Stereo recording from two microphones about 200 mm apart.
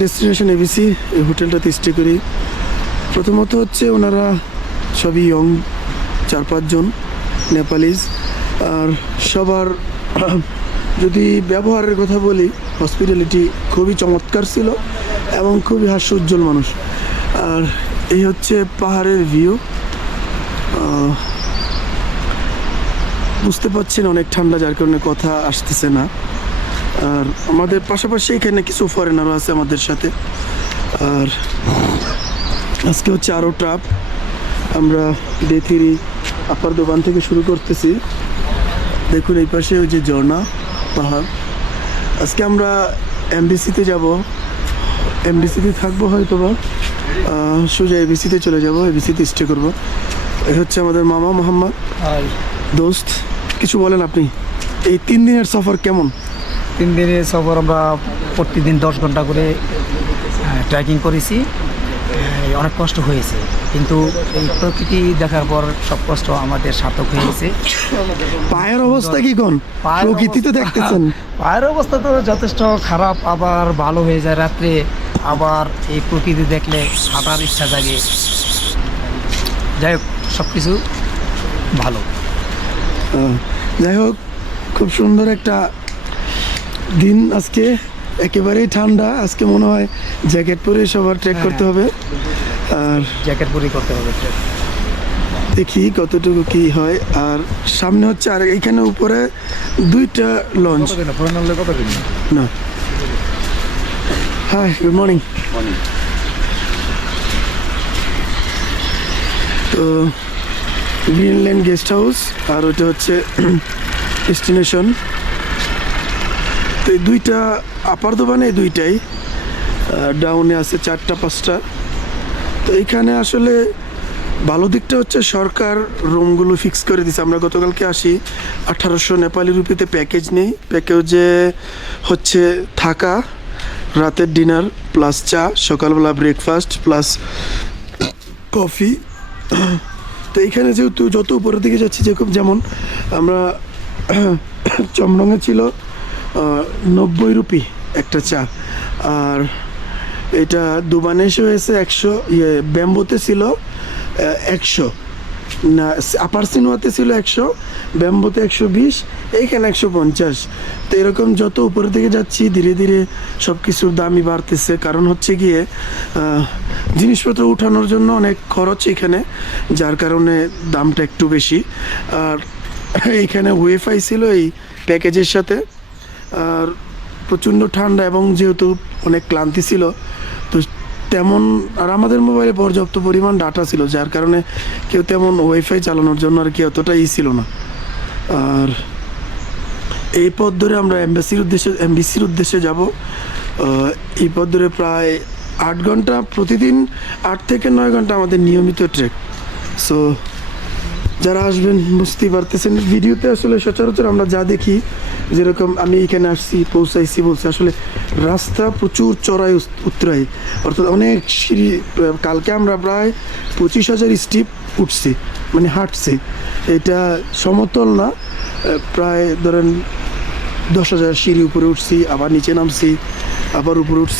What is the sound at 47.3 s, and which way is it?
Speech, 40° left (ahead or behind).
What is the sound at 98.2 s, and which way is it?
Speech, 10° left (ahead or behind).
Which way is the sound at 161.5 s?
35° left (ahead or behind).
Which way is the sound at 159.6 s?
30° left (ahead or behind).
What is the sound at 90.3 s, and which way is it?
Speech, 15° left (ahead or behind).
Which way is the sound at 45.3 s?
15° left (ahead or behind).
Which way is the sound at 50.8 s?
30° left (ahead or behind).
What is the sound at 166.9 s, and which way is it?
Speech, 10° left (ahead or behind).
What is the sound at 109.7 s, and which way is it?
Speech, 35° left (ahead or behind).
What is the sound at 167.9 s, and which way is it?
Speech, 20° left (ahead or behind).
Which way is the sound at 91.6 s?
30° left (ahead or behind).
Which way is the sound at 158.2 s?
15° left (ahead or behind).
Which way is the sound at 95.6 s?
10° left (ahead or behind).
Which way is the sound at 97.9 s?
35° left (ahead or behind).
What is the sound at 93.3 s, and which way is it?
Speech, 5° left (ahead or behind).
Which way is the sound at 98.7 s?
35° left (ahead or behind).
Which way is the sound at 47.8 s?
15° left (ahead or behind).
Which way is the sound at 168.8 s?
10° left (ahead or behind).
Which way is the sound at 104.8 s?
25° left (ahead or behind).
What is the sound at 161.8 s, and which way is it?
Speech, 15° left (ahead or behind).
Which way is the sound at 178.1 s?
40° left (ahead or behind).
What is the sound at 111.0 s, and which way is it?
Speech, 10° left (ahead or behind).